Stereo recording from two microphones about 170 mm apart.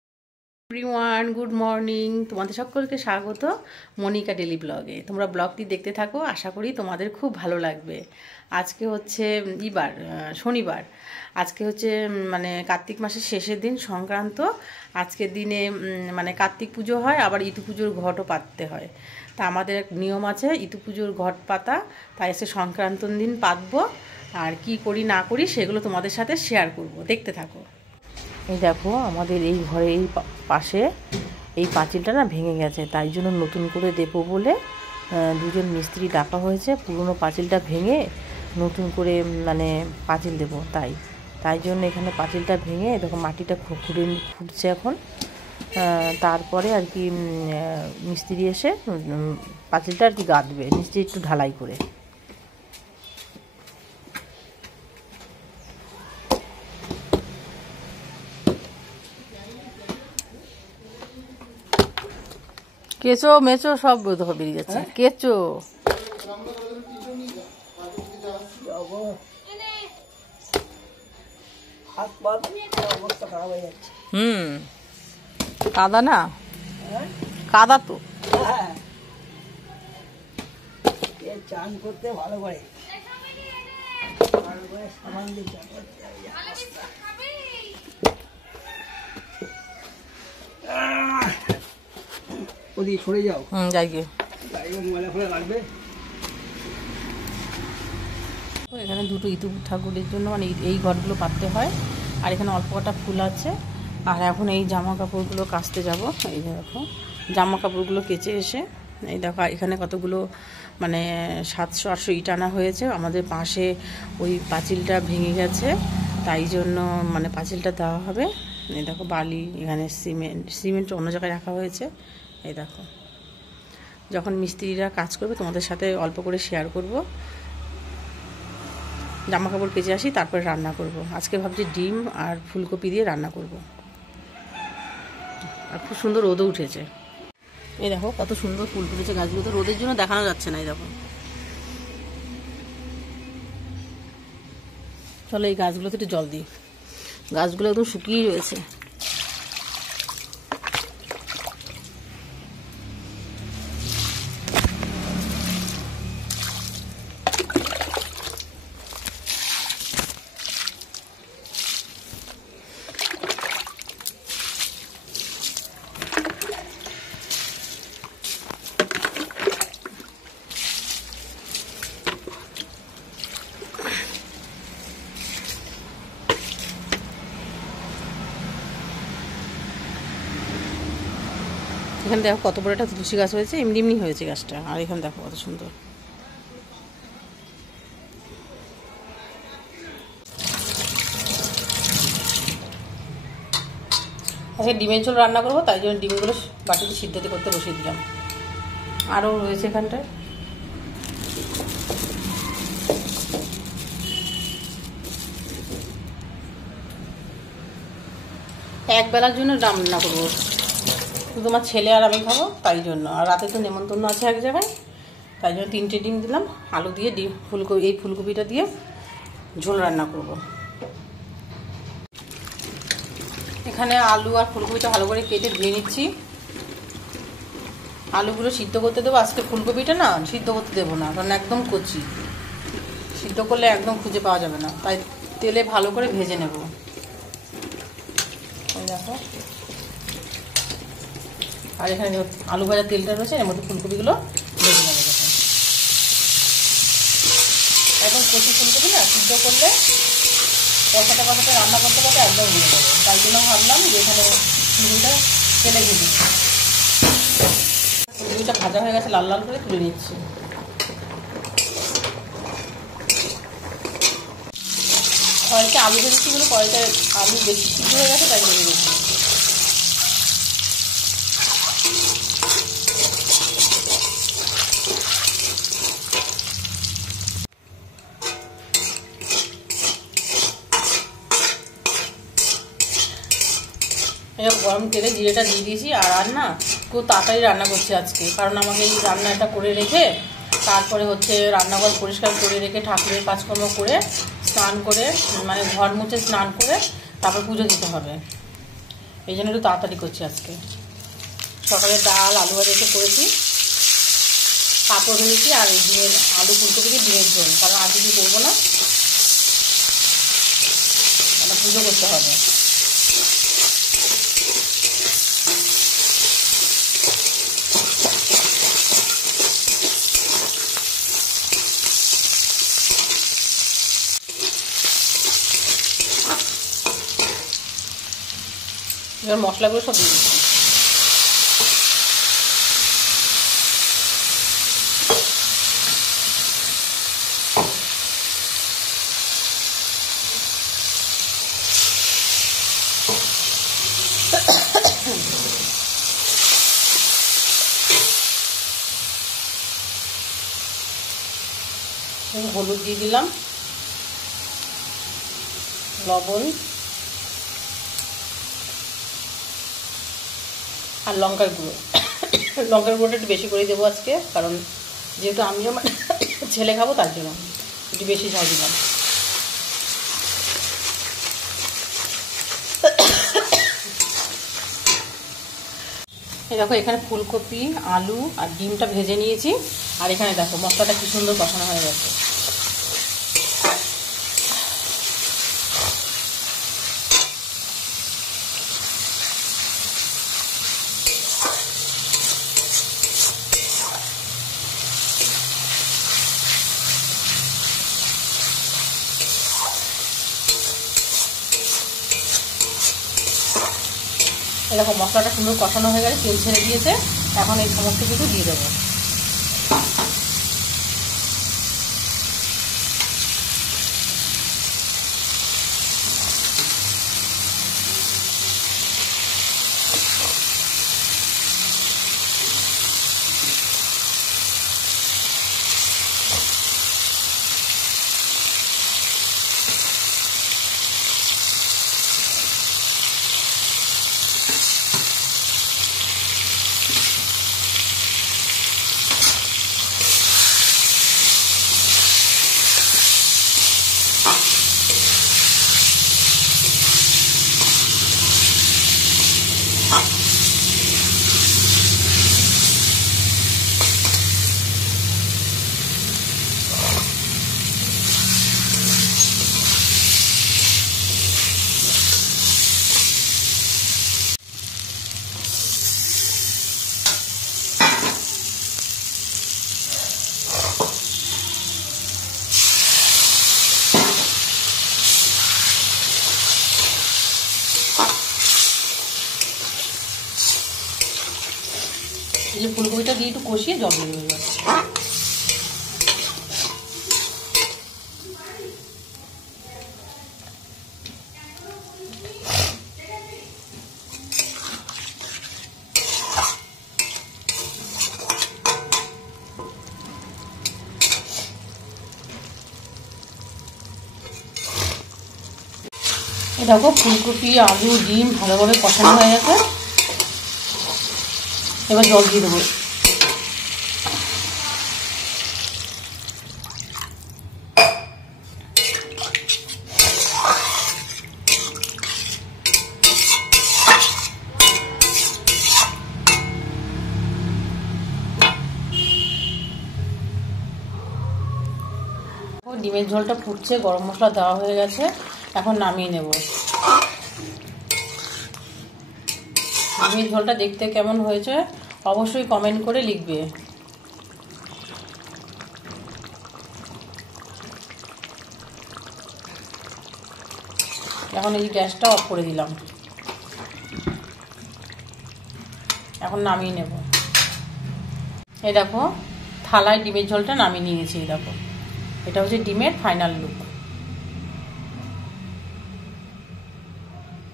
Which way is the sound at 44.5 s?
5° right (ahead or behind).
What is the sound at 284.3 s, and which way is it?
Dishes, centre (ahead or behind).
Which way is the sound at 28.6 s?
10° right (ahead or behind).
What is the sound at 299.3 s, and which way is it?
Dishes, 5° right (ahead or behind).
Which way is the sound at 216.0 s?
10° right (ahead or behind).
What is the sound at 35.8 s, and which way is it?
A woman's voice, 5° right (ahead or behind).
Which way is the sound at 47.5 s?
5° right (ahead or behind).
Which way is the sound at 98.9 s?
Centre (ahead or behind).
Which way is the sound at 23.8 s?
5° right (ahead or behind).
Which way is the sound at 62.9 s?
25° right (ahead or behind).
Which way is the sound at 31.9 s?
10° right (ahead or behind).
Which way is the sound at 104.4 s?
10° right (ahead or behind).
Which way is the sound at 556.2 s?
5° right (ahead or behind).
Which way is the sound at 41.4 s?
5° right (ahead or behind).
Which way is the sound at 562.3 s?
5° right (ahead or behind).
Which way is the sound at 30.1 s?
10° right (ahead or behind).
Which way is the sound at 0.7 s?
5° right (ahead or behind).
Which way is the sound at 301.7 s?
15° right (ahead or behind).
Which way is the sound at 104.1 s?
25° right (ahead or behind).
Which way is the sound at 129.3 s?
Centre (ahead or behind).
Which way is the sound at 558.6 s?
5° right (ahead or behind).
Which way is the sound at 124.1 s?
Centre (ahead or behind).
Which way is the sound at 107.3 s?
Centre (ahead or behind).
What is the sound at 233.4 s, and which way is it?
Speech, centre (ahead or behind).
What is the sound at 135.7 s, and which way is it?
A woman's voice, 5° right (ahead or behind).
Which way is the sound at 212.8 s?
Centre (ahead or behind).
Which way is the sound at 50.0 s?
10° right (ahead or behind).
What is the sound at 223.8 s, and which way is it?
Speech, 5° right (ahead or behind).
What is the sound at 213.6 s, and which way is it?
A woman's voice, 10° right (ahead or behind).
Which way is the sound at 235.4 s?
10° right (ahead or behind).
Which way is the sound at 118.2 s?
5° right (ahead or behind).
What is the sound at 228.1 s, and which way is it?
A woman's voice, 5° right (ahead or behind).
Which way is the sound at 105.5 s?
5° left (ahead or behind).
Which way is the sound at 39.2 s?
5° right (ahead or behind).